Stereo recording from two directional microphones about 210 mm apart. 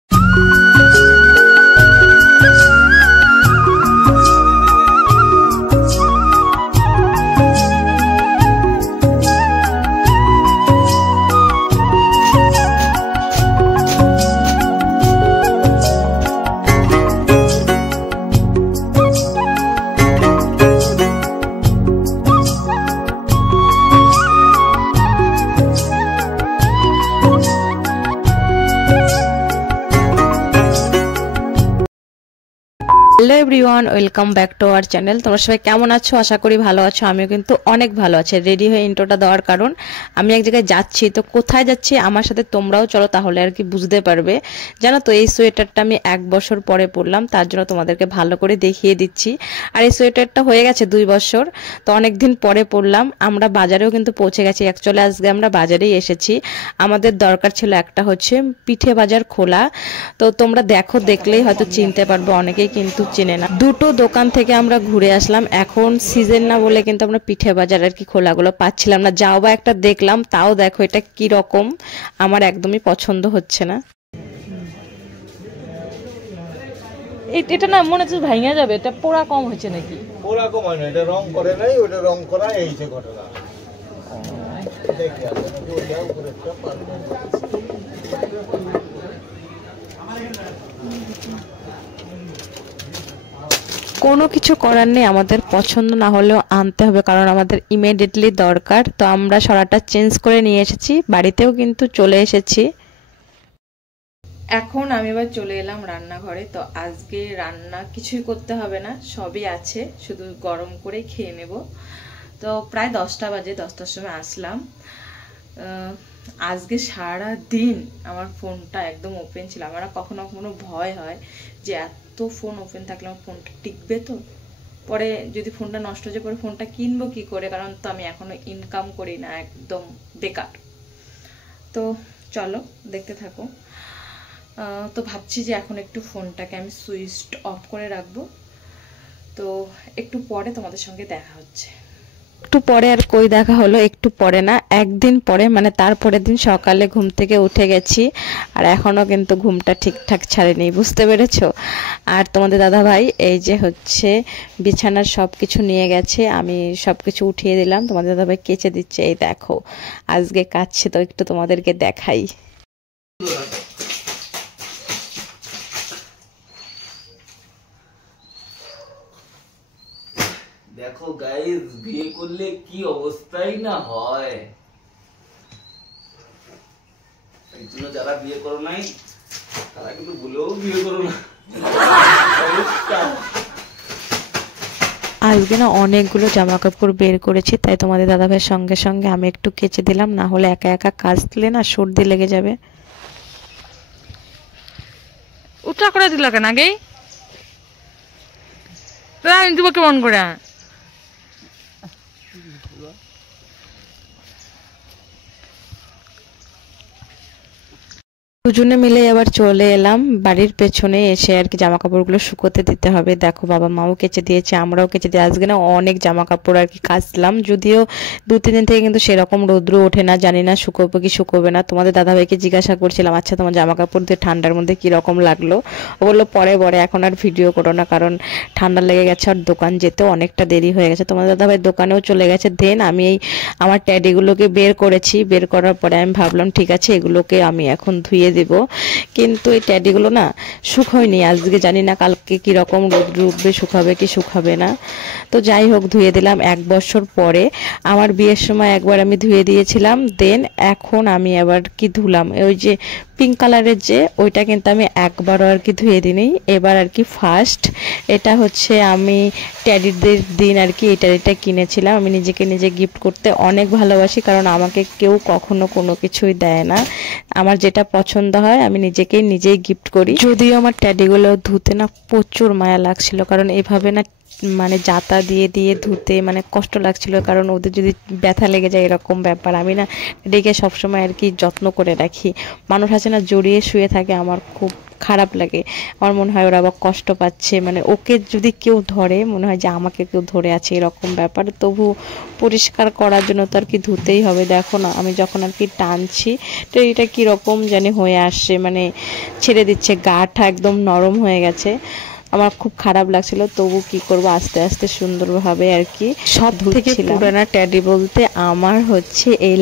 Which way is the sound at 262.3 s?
45° left (ahead or behind).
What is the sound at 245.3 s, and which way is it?
Speech, 40° left (ahead or behind).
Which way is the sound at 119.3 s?
5° right (ahead or behind).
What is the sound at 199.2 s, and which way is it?
Speech, 10° right (ahead or behind).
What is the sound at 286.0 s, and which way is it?
Speech, 35° left (ahead or behind).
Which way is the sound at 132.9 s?
5° right (ahead or behind).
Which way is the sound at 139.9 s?
5° right (ahead or behind).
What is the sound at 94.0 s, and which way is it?
Speech, 50° left (ahead or behind).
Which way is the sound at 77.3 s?
Centre (ahead or behind).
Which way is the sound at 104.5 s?
5° right (ahead or behind).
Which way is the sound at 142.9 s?
45° left (ahead or behind).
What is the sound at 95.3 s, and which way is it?
Speech, 40° left (ahead or behind).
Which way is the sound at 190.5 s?
50° left (ahead or behind).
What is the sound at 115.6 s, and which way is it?
Speech, 10° right (ahead or behind).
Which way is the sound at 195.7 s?
5° right (ahead or behind).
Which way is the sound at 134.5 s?
5° right (ahead or behind).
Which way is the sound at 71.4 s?
40° left (ahead or behind).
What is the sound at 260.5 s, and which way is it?
Speech, 45° left (ahead or behind).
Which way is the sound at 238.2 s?
45° left (ahead or behind).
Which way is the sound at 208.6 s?
45° left (ahead or behind).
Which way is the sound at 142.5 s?
40° left (ahead or behind).